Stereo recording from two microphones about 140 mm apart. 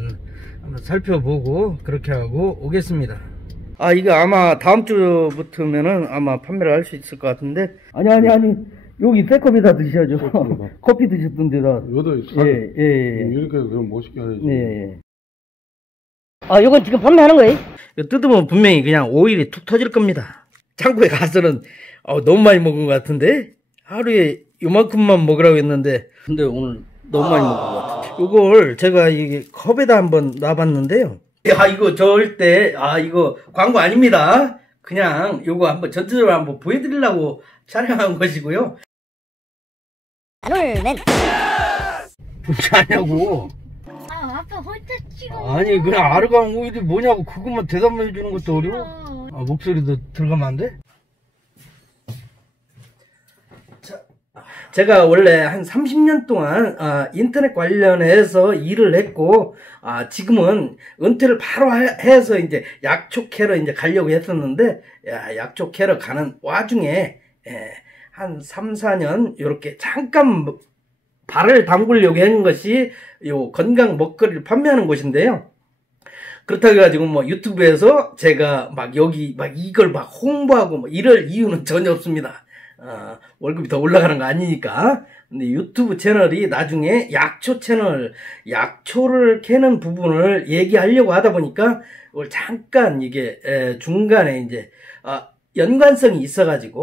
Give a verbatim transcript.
한번 살펴보고 그렇게 하고 오겠습니다. 아, 이게 아마 다음 주부터면은 아마 판매를 할 수 있을 것 같은데. 아니 아니 아니 여기 새커피다 드셔야죠. 커피 드셨던 데다. 이것도 예, 예, 예. 이렇게 그럼 멋있게 해야지. 예, 예. 아, 이건 지금 판매하는 거예요? 뜯으면 분명히 그냥 오일이 툭 터질 겁니다. 창고에 가서는 어, 너무 많이 먹은 것 같은데 하루에 요만큼만 먹으라고 했는데 근데 오늘 너무 많이 먹은 것 같아요. 이걸 제가 이게 컵에다 한번 놔봤는데요. 아, 이거 절대 아 이거 광고 아닙니다. 그냥 요거 한번 전체적으로 한번 보여드리려고 촬영한 것이고요. 안올맨 자냐고. 아, 아빠 혼자 찍어. 아니 그냥 아르강 오일이 뭐냐고 그것만 대답만 해주는 것도 어려워. 아, 목소리도 들어가면 안 돼? 자, 제가 원래 한 삼십 년 동안 아, 인터넷 관련해서 일을 했고 아, 지금은 은퇴를 바로 해서 이제 약초캐러 이제 가려고 했었는데 야, 약초캐러 가는 와중에 예, 한 삼, 사 년 요렇게 잠깐 발을 담그려고 한 것이 요 건강 먹거리를 판매하는 곳인데요. 그렇다고 해가지고 뭐 유튜브에서 제가 막 여기 막 이걸 막 홍보하고 뭐 이럴 이유는 전혀 없습니다. 어, 월급이 더 올라가는 거 아니니까. 근데 유튜브 채널이 나중에 약초 채널, 약초를 캐는 부분을 얘기하려고 하다 보니까 이걸 잠깐 이게 에, 중간에 이제 아, 연관성이 있어가지고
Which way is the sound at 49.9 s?
10° left (ahead or behind).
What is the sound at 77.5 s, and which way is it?
Speech, 10° right (ahead or behind).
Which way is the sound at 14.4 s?
15° left (ahead or behind).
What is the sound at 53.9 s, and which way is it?
Speech, 10° right (ahead or behind).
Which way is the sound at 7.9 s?
25° left (ahead or behind).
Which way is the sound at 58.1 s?
10° right (ahead or behind).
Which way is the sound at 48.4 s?
15° right (ahead or behind).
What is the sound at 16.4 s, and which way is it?
Speech, 15° left (ahead or behind).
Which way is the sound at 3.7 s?
5° right (ahead or behind).